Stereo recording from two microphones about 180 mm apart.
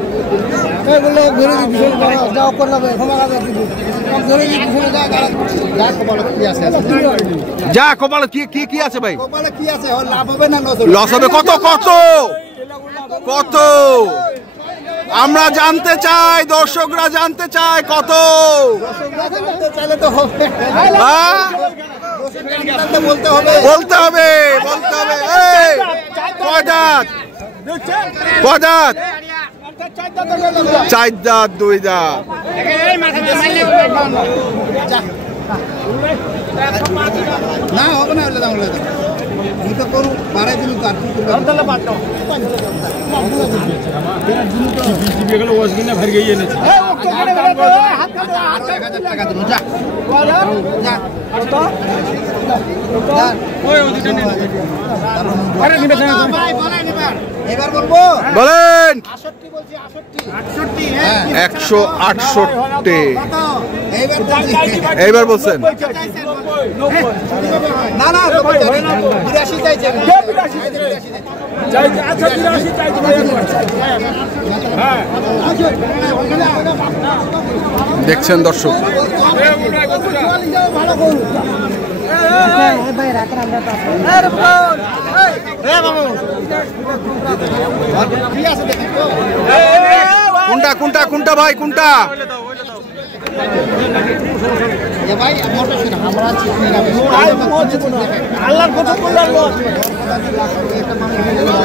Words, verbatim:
এগুলো ধরে ভীষণ যাও করলে ক্ষমা কাজ ধরে ভীষণ যা কপালে কি আছে যা কপালে কি কি কি আছে ভাই কপালে কি আছে লাভ হবে না লস হবে লস হবে কত কত কত আমরা জানতে চাই দর্শকরা জানতে চায় কত দর্শকরা জানতে চাইলে তো হবে হ্যাঁ বলতে হবে বলতে হবে বলতে হবে এই কয় দাঁত কয় দাঁত চার দাঁত দুই দাঁত না হবে না আমি তো করু বাড়াই দিন তো আর কি এবার বলবো বলেন আটষট্টি বলছি আটষট্টি একশো আটষট্টি এইবার বলছেন না না বিরাশি চাইছে আচ্ছা বিরাশি চাইছে হ্যাঁ দেখছেন দর্শক কোনটা কোনটা কোনটা ভাই কোনটা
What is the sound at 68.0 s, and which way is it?
Speech, 40° left (ahead or behind).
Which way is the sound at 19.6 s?
40° left (ahead or behind).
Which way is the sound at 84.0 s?
20° left (ahead or behind).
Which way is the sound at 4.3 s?
40° left (ahead or behind).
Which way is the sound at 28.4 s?
Centre (ahead or behind).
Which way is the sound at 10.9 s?
5° left (ahead or behind).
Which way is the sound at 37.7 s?
45° left (ahead or behind).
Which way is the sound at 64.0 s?
45° left (ahead or behind).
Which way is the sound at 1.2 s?
90° left.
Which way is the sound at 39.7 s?
45° left (ahead or behind).